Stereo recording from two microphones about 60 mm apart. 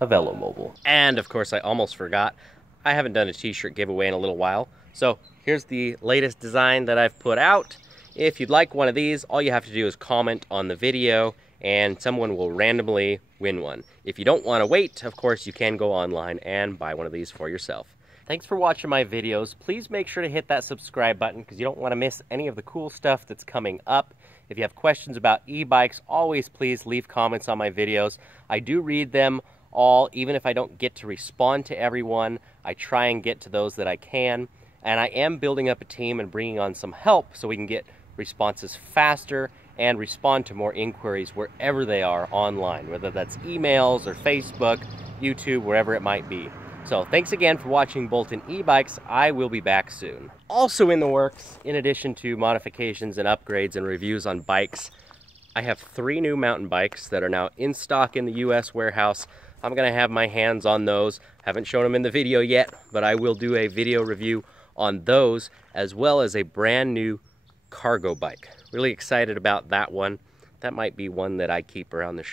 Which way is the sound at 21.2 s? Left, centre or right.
Centre.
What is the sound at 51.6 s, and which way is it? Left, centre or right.
Speech, right.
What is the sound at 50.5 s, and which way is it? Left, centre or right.
Speech, centre.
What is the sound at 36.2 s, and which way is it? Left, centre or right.
Speech, right.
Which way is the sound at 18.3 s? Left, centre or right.
Right.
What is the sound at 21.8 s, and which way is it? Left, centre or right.
Speech, right.